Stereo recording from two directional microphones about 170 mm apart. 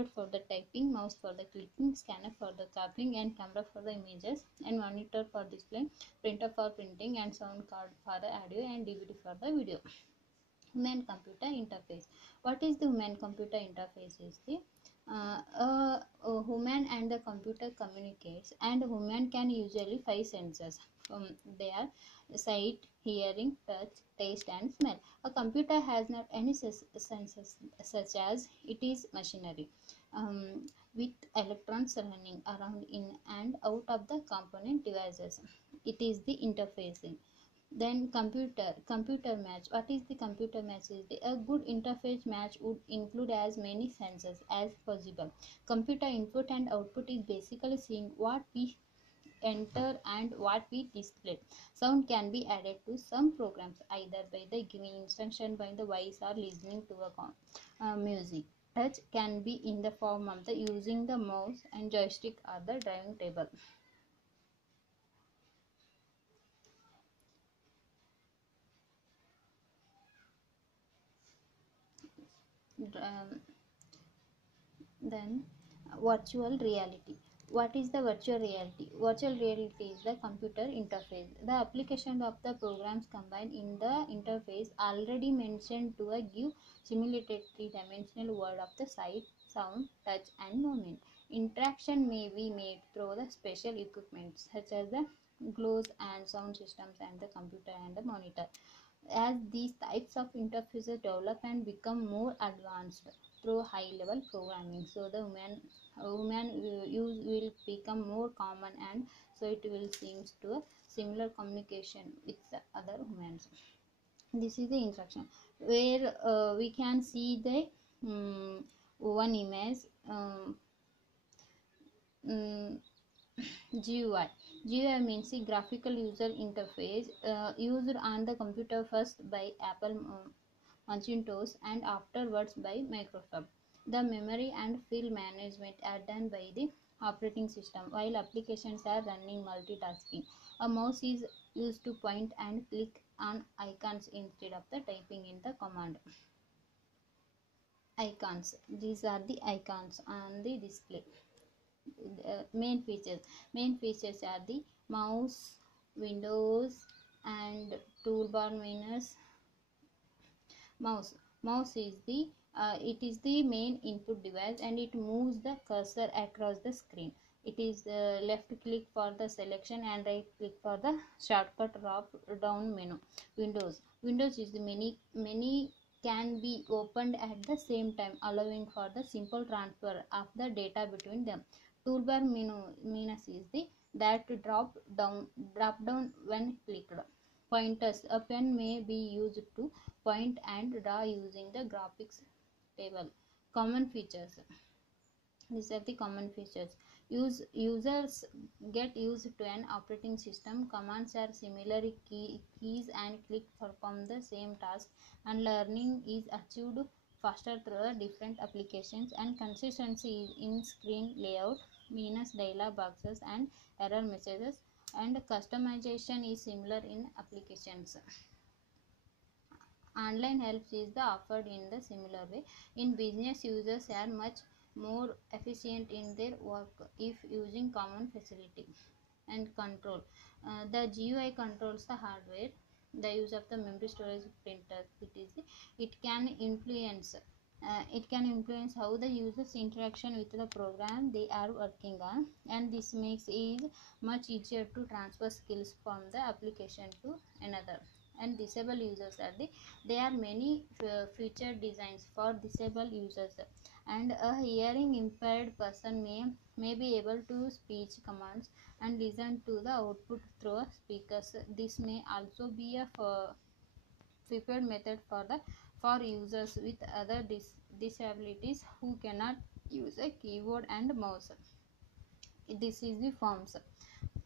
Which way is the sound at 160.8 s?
25° right (ahead or behind).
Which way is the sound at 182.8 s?
30° right (ahead or behind).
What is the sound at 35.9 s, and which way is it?
A woman's voice, 35° right (ahead or behind).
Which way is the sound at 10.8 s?
35° right (ahead or behind).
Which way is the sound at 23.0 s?
35° right (ahead or behind).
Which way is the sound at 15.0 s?
35° right (ahead or behind).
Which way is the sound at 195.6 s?
30° right (ahead or behind).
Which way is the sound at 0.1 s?
35° right (ahead or behind).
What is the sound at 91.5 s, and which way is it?
A woman's voice, 30° right (ahead or behind).